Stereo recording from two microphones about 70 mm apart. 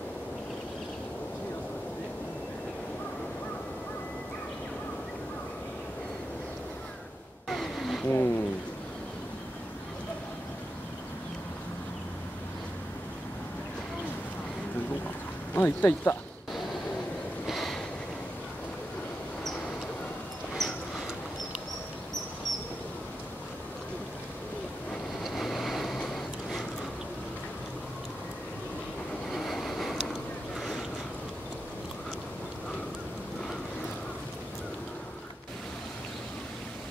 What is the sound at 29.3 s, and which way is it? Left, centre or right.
Vehicle, centre.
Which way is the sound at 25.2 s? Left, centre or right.
Centre.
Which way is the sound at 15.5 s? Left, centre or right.
Left.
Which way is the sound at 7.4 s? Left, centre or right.
Centre.